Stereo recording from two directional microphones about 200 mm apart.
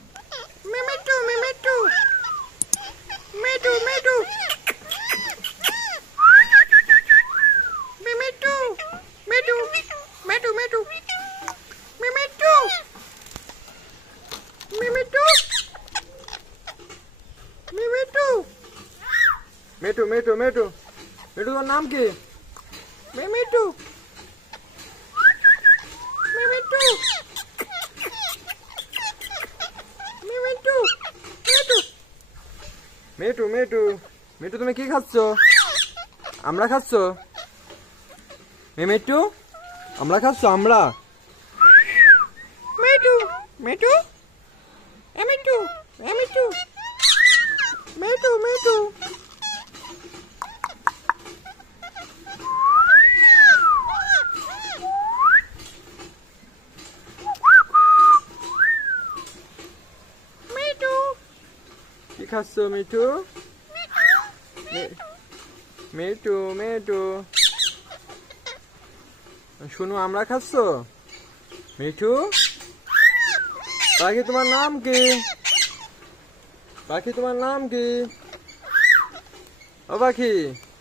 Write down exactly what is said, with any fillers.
Memetu, memetu. Medu, medu. Memetu, medu, medu, medu. Memetu. Memetu. Memetu. Metu, metu, metu. Metu का नाम क्या है? Memetu. Memetu. Memetu. Metu. Metu, metu. Metu তুমি কি খাচ্ছো? আমরা খাচ্ছো? Memetu? আমরা খাচ্ছো আমরা? Metu. Metu. Memetu. Memetu. Metu, metu. কি খাচ্ছো মিঠু? মিঠু মিঠু শুনো আমরা খাচ্ছো? মিঠু পাখি তোমার নাম কি? পাখি তোমার নাম কি? ও পাখি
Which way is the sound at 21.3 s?
15° left (ahead or behind).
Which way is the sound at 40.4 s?
35° left (ahead or behind).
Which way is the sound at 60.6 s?
Centre (ahead or behind).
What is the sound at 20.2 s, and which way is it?
Speech, centre (ahead or behind).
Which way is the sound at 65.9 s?
5° left (ahead or behind).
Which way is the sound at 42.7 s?
45° left (ahead or behind).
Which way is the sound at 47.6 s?
20° left (ahead or behind).